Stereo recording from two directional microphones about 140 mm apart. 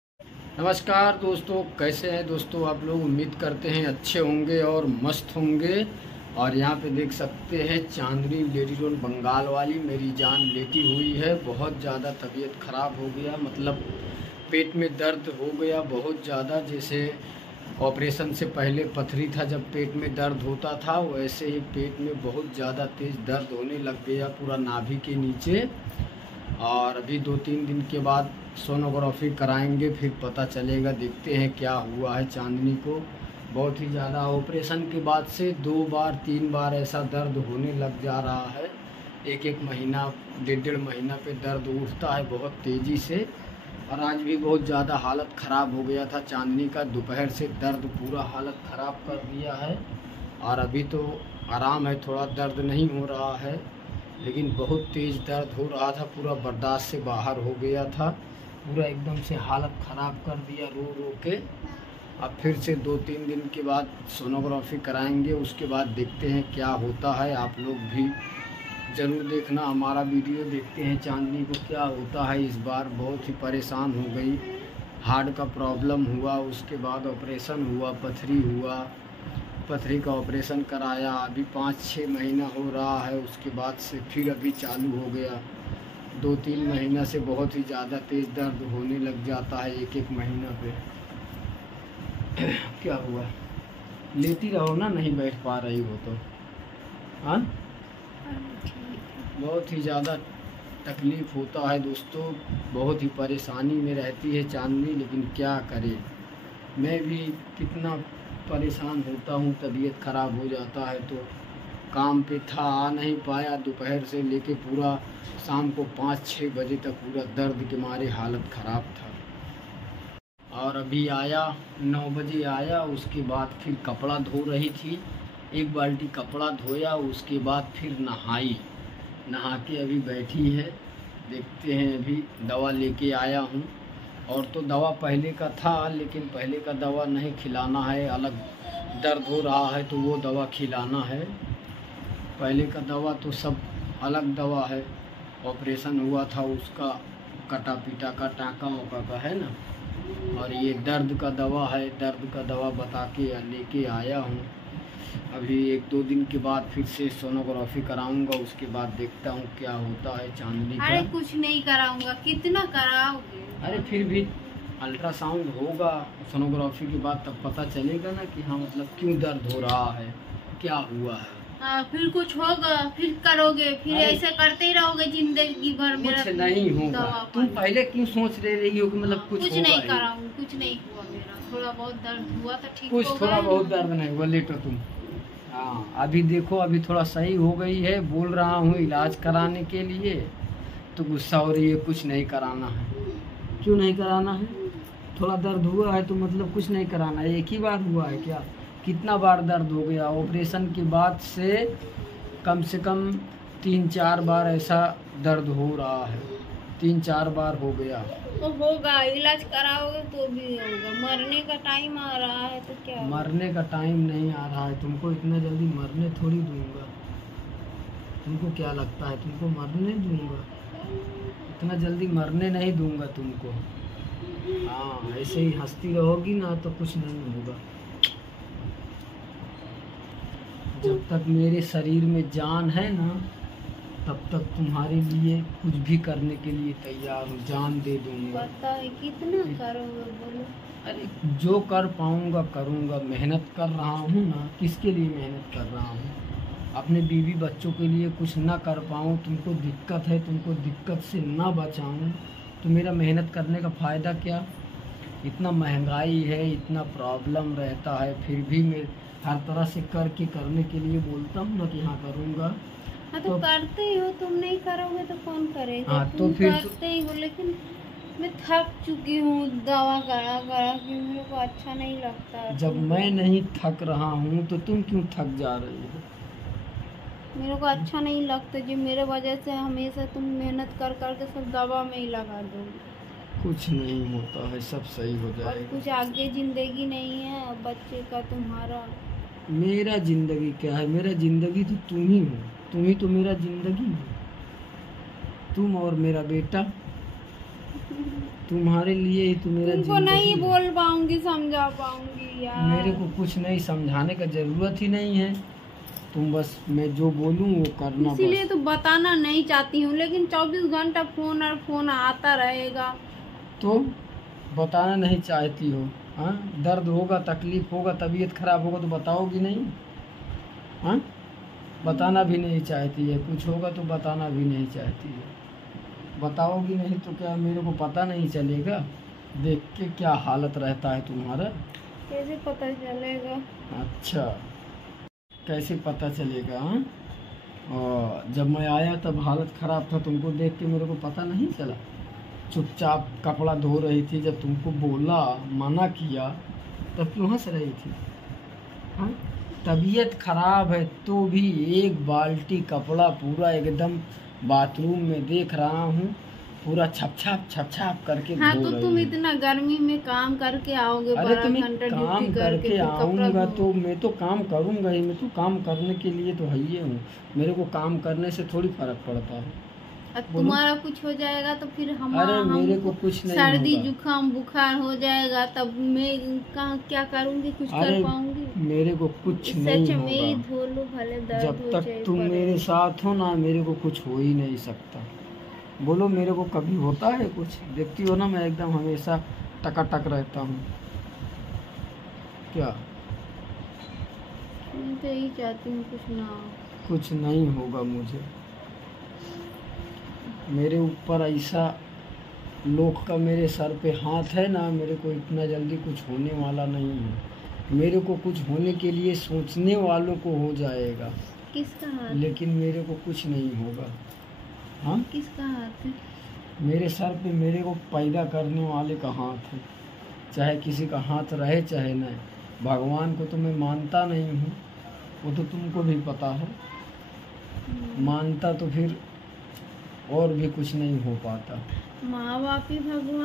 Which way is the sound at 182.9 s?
5° left (ahead or behind).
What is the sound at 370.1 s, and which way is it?
A woman's voice, 10° right (ahead or behind).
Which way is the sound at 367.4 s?
5° left (ahead or behind).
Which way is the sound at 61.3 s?
15° left (ahead or behind).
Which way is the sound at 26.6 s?
10° left (ahead or behind).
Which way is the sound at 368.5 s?
30° left (ahead or behind).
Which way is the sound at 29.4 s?
10° left (ahead or behind).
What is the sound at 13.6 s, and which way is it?
A man's voice, 50° left (ahead or behind).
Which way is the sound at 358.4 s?
10° right (ahead or behind).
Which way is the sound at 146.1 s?
10° left (ahead or behind).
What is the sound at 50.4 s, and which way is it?
A man's voice, 10° left (ahead or behind).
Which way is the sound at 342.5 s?
10° left (ahead or behind).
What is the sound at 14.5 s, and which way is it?
A man's voice, 5° left (ahead or behind).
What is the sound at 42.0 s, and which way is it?
Speech, 10° left (ahead or behind).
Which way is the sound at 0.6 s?
5° left (ahead or behind).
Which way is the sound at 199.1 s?
5° left (ahead or behind).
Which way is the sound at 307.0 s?
5° left (ahead or behind).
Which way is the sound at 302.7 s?
5° right (ahead or behind).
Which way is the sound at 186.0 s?
10° left (ahead or behind).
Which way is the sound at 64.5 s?
10° left (ahead or behind).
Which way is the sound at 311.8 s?
5° right (ahead or behind).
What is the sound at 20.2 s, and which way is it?
Speech, 5° left (ahead or behind).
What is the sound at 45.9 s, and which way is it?
A man's voice, 10° left (ahead or behind).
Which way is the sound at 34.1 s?
10° left (ahead or behind).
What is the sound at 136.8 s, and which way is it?
A man's voice, 5° left (ahead or behind).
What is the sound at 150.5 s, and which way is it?
A man's voice, 5° left (ahead or behind).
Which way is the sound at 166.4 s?
5° left (ahead or behind).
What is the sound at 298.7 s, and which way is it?
A woman's voice, centre (ahead or behind).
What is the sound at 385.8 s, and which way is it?
A man's voice, 20° left (ahead or behind).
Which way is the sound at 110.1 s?
5° left (ahead or behind).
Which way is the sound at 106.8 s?
5° left (ahead or behind).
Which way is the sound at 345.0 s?
10° left (ahead or behind).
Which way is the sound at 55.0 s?
5° left (ahead or behind).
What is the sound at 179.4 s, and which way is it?
A woman's voice, 35° right (ahead or behind).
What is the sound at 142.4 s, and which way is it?
A man's voice, 10° left (ahead or behind).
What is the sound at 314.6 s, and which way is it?
A woman's voice, centre (ahead or behind).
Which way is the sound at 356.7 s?
5° left (ahead or behind).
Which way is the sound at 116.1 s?
5° left (ahead or behind).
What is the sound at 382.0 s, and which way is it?
A man's voice, centre (ahead or behind).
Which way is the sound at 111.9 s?
5° left (ahead or behind).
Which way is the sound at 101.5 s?
5° left (ahead or behind).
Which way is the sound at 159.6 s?
10° left (ahead or behind).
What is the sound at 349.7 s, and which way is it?
Speech, 10° left (ahead or behind).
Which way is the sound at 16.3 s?
5° left (ahead or behind).